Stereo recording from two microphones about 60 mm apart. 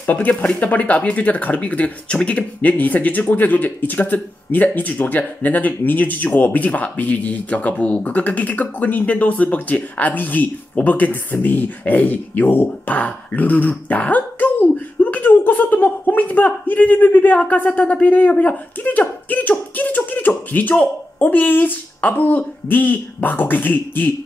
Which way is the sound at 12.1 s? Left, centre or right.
Left.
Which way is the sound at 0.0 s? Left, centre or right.
Left.